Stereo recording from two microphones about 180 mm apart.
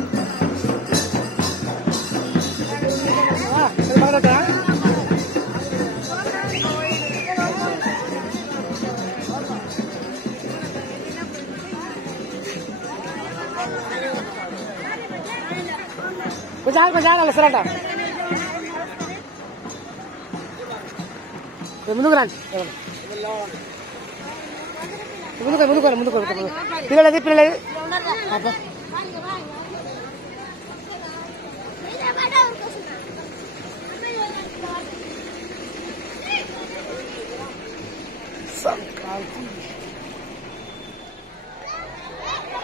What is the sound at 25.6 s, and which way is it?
Speech, 50° right (ahead or behind).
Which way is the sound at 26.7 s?
5° right (ahead or behind).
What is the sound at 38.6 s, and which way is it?
Vehicle, 15° right (ahead or behind).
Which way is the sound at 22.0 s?
20° right (ahead or behind).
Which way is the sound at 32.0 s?
65° left (ahead or behind).